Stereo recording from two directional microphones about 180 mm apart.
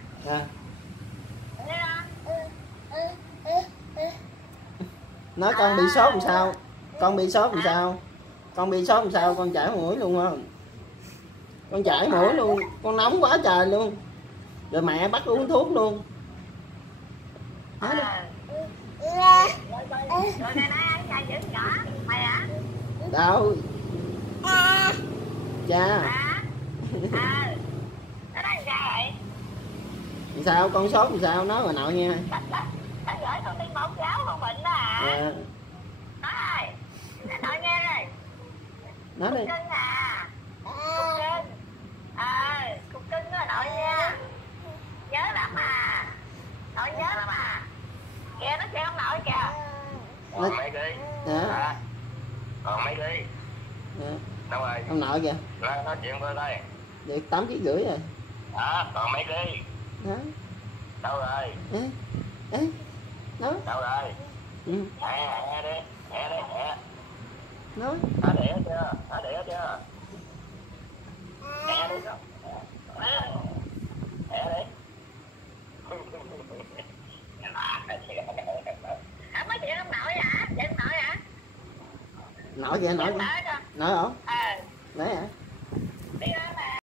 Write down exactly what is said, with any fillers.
À. Nói con bị sốt làm sao? Con bị sốt làm sao? Con bị sốt làm sao? Con chảy mũi luôn không? Con chảy mũi luôn, con nóng quá trời luôn. Rồi mẹ bắt uống thuốc luôn. Nói đi. Đâu? Cha. Sao con sốt làm sao? Nói bà nội nghe. Anh gửi con đi mẫu giáo con bệnh đó hả? Dạ. Nói ơi, nói nghe rồi. Nói đi. Cục cưng à. Cục cưng. Ờ, cục cưng đó nội nha. Nhớ lắm à. Nội nhớ lắm à. Kìa nó kêu ông nội kìa. Còn mấy đi. Dạ. Còn mấy đi. Dạ. Đâu rồi? Ông nội kìa. Ra nói chuyện với đây. Vậy tám ký rưỡi rồi. À, còn mấy đi. Đó. Đâu rồi? Ê, ê, nói. Đâu rồi? Ừ. Hẹ, hẹ đi, hẹ đi, hẹ. Nói. Hả đĩa chưa? Hả đĩa chưa? Hẹ đi con. Hẹ đi. Hả mới chuyện ông nội hả? Chuyện ông nội hả? Nội kìa, nội kìa. Nội hả? Ờ. Đấy hả? Đi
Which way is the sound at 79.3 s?
5° left (ahead or behind).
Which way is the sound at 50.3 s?
10° left (ahead or behind).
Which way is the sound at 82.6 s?
20° left (ahead or behind).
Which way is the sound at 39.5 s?
15° left (ahead or behind).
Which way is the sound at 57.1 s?
25° left (ahead or behind).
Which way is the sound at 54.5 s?
10° left (ahead or behind).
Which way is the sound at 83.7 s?
20° left (ahead or behind).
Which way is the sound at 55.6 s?
5° left (ahead or behind).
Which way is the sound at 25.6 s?
25° left (ahead or behind).